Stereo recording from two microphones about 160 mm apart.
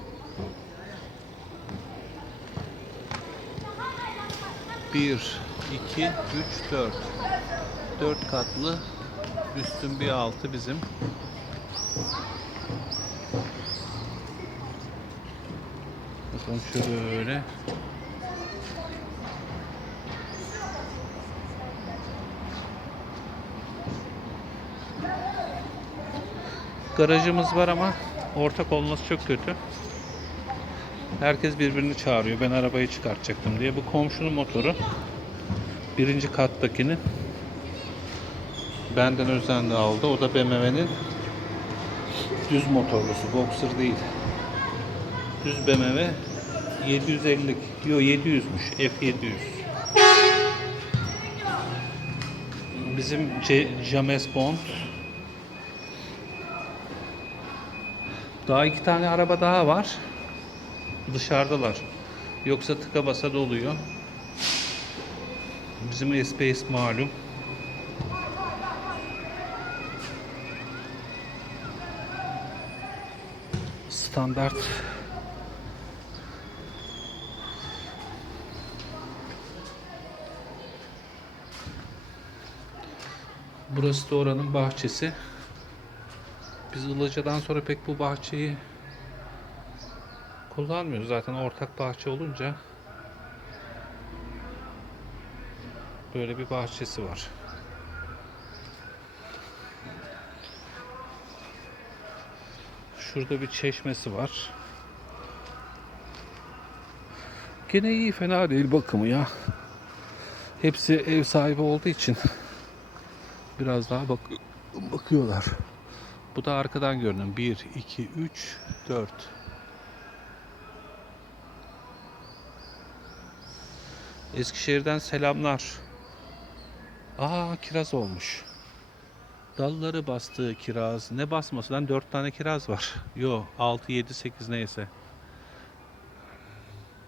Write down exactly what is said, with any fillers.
Bir, iki, üç, dört. Dört katlı, üstün bir altı bizim. Bakın şöyle. Garajımız var ama ortak olması çok kötü. Herkes birbirini çağırıyor. Ben arabayı çıkartacaktım diye. Bu komşunun motoru. Birinci kattakini. Benden özendi aldı. O da B M W'nin düz motorlusu. Boxer değil. Düz B M W yedi yüz elli. Yok yedi yüzmüş. F yedi yüz. Bizim James Bond. Daha iki tane araba daha var. Dışarıdalar. Yoksa tıka basa doluyor. Bizim Espace malum. Standart. Burası da oranın bahçesi. Biz Ilıca'dan sonra pek bu bahçeyi kullanmıyoruz. Zaten ortak bahçe olunca böyle bir bahçesi var. Şurada bir çeşmesi var. Gene iyi, fena değil bakımı ya. Hepsi ev sahibi olduğu için biraz daha bak bakıyorlar. Bu da arkadan görünüm. bir, iki, üç, dört. Eskişehir'den selamlar. Aa, kiraz olmuş. Dalları bastığı kiraz. Ne basması lan? dört tane kiraz var. Yo, altı, yedi, sekiz neyse.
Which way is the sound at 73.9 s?
10° left (ahead or behind).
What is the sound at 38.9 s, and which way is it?
Speech, 5° left (ahead or behind).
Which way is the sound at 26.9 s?
Centre (ahead or behind).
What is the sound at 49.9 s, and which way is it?
Vehicle, 50° left (ahead or behind).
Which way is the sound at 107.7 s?
10° left (ahead or behind).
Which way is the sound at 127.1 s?
Centre (ahead or behind).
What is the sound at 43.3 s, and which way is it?
Speech, centre (ahead or behind).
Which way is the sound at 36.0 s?
5° left (ahead or behind).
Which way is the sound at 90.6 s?
Centre (ahead or behind).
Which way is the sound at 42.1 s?
Centre (ahead or behind).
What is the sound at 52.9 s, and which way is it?
Speech, centre (ahead or behind).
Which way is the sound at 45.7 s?
5° left (ahead or behind).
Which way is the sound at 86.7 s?
Centre (ahead or behind).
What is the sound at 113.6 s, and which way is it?
Speech, 10° left (ahead or behind).